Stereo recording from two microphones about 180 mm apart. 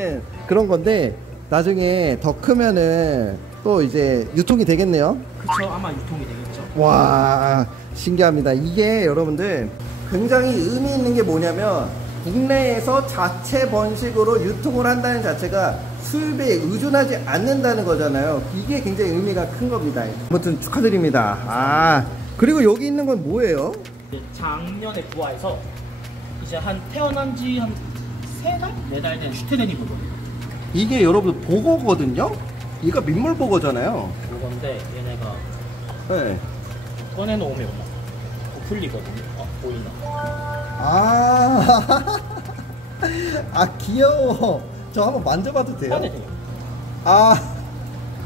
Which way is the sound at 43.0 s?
35° left (ahead or behind).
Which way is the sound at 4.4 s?
50° right (ahead or behind).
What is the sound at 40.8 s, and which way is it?
Speech, 40° left (ahead or behind).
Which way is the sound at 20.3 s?
15° left (ahead or behind).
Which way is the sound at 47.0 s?
40° left (ahead or behind).